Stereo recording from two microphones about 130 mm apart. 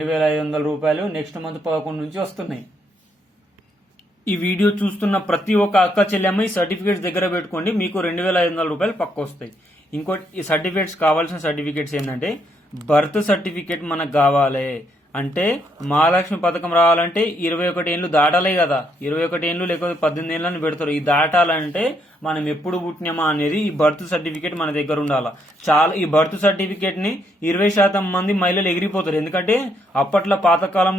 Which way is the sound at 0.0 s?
5° left (ahead or behind).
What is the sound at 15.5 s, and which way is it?
A man's voice, centre (ahead or behind).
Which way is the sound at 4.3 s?
10° left (ahead or behind).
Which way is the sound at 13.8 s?
5° left (ahead or behind).